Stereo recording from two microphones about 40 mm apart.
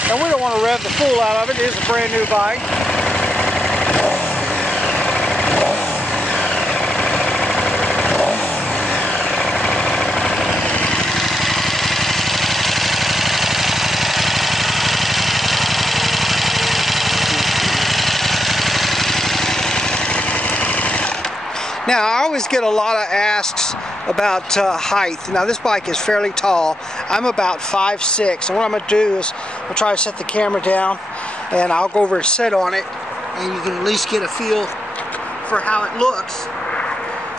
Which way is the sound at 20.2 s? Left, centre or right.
Left.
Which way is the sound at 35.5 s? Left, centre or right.
Left.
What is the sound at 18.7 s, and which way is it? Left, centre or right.
Vehicle, centre.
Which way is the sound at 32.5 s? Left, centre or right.
Centre.